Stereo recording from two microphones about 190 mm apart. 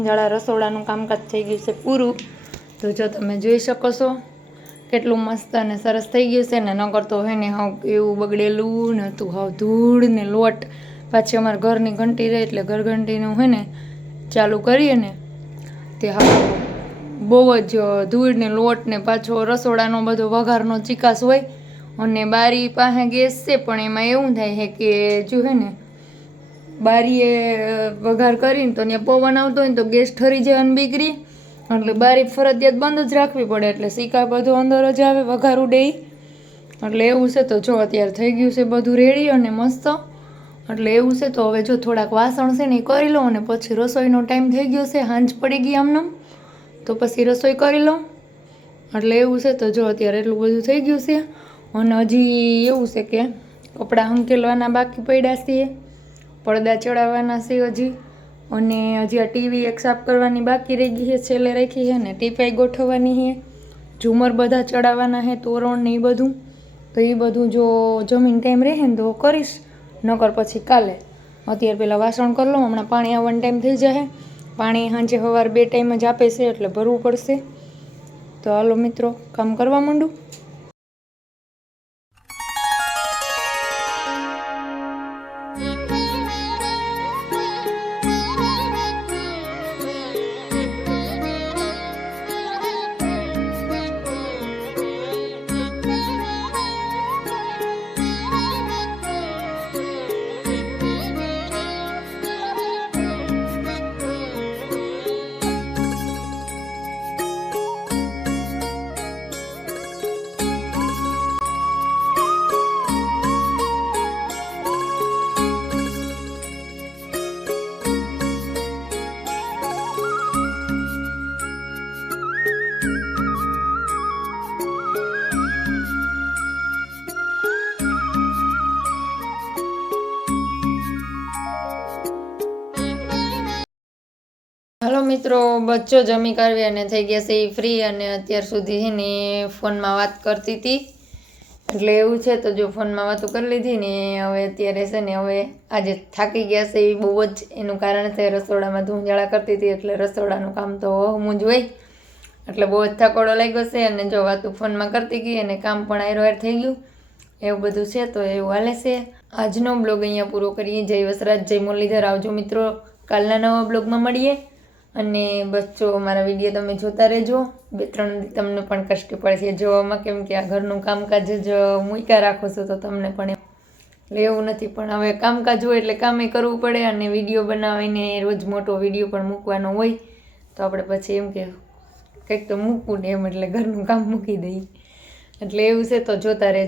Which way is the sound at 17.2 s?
5° right (ahead or behind).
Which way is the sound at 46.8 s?
Centre (ahead or behind).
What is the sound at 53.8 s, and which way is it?
A woman's voice, 5° left (ahead or behind).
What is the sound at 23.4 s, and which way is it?
A woman's voice, centre (ahead or behind).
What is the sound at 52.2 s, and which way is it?
Speech, 25° right (ahead or behind).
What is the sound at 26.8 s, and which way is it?
A woman's voice, 10° right (ahead or behind).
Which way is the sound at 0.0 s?
10° left (ahead or behind).